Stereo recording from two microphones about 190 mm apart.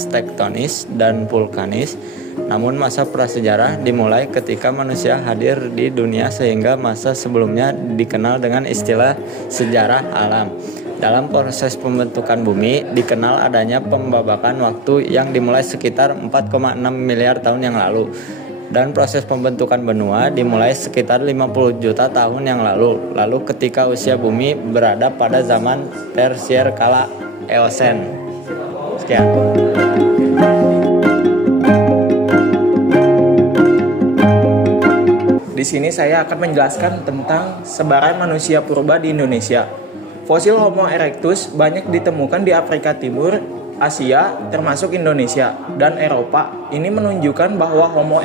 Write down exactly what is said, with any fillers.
tektonis dan vulkanis, namun masa prasejarah dimulai ketika manusia hadir di dunia sehingga masa sebelumnya dikenal dengan istilah sejarah alam. Dalam proses pembentukan bumi dikenal adanya pembabakan waktu yang dimulai sekitar empat koma enam miliar tahun yang lalu, dan proses pembentukan benua dimulai sekitar lima puluh juta tahun yang lalu. Lalu ketika usia bumi berada pada zaman Tersier kala Eosen. Sekian. Di sini saya akan menjelaskan tentang sebaran manusia purba di Indonesia. Fosil Homo erectus banyak ditemukan di Afrika Timur, Asia, termasuk Indonesia, dan Eropa. Ini menunjukkan bahwa Homo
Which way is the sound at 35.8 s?
55° right (ahead or behind).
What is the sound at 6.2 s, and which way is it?
Speech, 75° right (ahead or behind).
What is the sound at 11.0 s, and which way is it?
A man's voice, 50° right (ahead or behind).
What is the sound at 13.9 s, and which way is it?
A man's voice, 50° right (ahead or behind).